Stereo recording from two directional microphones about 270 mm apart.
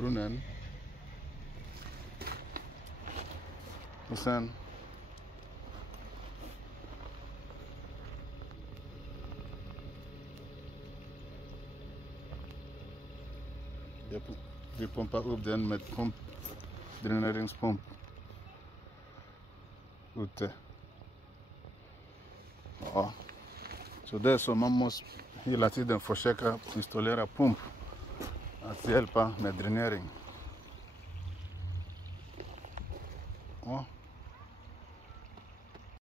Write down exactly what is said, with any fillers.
turunan. Pesan. Je die pomp ook dan met pomp, drenneringspomp. Goed. Oh. So adesso vamos hier laten dan voorchecken, installeren pomp. Dat helpen met drenering. Oh.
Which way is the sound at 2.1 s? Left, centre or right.
Right.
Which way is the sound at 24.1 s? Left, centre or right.
Centre.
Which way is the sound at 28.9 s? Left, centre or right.
Centre.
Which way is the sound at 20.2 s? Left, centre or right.
Centre.